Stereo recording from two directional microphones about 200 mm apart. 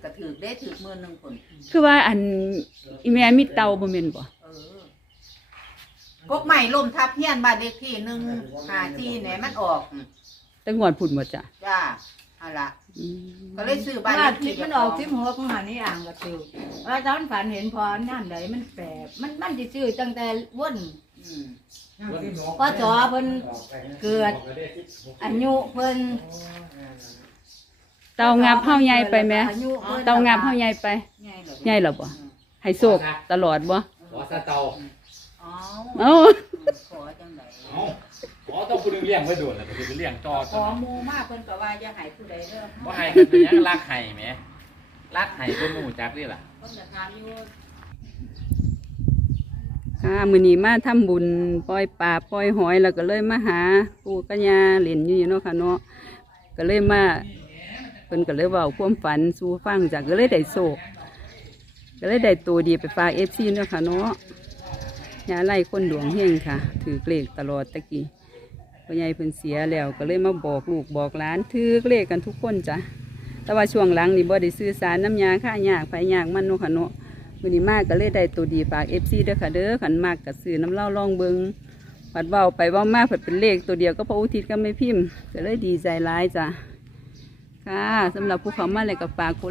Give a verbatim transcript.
กระถือได้ถือมือหนึ่งคนคือว่าอันอีแม่มีเตาบ่แม่นบ่กกใหม่ลมทับเฮียนบ้านเลขที่หนึ่งหาที่ไหนมันออกแต่งวดพุ่นบ่จ้ะจ้าอะไรก็เลยซื้อบ้านเลขที่มันออกที่หัวของหานี่อ่างก็ถือว่าตอนฝันเห็นพอน้ำไหลมันแปบมันมันจะซื้อตั้งแต่วนพอจอเพิ่นเกิดอายุเพิ่นเตางับเฮาใหญ่ไปไหมเตางับเฮาใหญ่ไปใหญ่หรอบ่ให้โศกตลอดบ่ขอซะเตาอ๋อขอจังได๋อ๋อต้องผู้นึงเลี้ยงไว้โดนแล้วก็สิไปเลี้ยงต่อขอหมู่มากเพิ่นก็ว่าอย่าให้ผู้ใดเด้อบ่ให้กันเป็นหยังรักให้แหมรักให้เพิ่นหมู่จักนี่ล่ะเพิ่นจะถามอยู่ค่ะมื้อนี้มาทำบุญปล่อยปลาปล่อยหอยแล้วก็เลยมาหาปู่กับย่าเล่นอยู่เนาะค่ะเนาะก็เลยมาเพิ่นก็เลยเว้าความฝันสู่ฟังจ้ะก็เลยได้โชคก็เลยได้ตัวดีไปฝาก เอฟ ซี เนาะค่ะเนาะย่าไล่คนดวงเฮงค่ะถือเลขตลอดตะกี้พ่อใหญ่เพิ่นเสียแล้วก็เลยมาบอกลูกบอกหลานถือเลขกันทุกคนจ้ะแต่ว่าช่วงหลังนี่บ่ได้ซื้อสารน้ำยาค่ายากไผยากมันเนาะค่ะเนาะมื้อนี้มากก็เลยได้ตัวดีฝาก เอฟ ซี เด้อค่ะเด้อขันมากก็ซื้อน้ำเล่าลองเบิ่งผัดเว้าไปเว้ามากผัดเป็นเลขตัวเดียวก็พระอุทิศก็ไม่พิมพ์ก็เลยดีใจร้ายจ้ะค่ะสำหรับผู้เขามาเลยกับฝาก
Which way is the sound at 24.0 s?
Centre (ahead or behind).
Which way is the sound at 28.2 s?
Centre (ahead or behind).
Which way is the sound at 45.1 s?
5° left (ahead or behind).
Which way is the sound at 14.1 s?
Centre (ahead or behind).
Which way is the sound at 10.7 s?
5° right (ahead or behind).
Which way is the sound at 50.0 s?
5° left (ahead or behind).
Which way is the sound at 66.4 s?
Centre (ahead or behind).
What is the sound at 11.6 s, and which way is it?
Speech, 15° left (ahead or behind).